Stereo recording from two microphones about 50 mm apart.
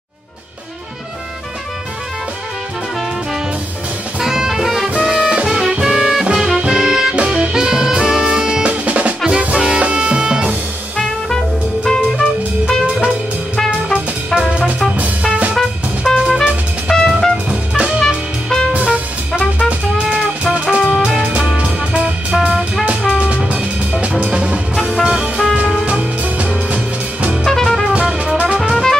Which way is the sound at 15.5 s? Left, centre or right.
Centre.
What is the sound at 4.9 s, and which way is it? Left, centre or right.
Music, centre.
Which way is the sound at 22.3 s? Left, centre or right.
Centre.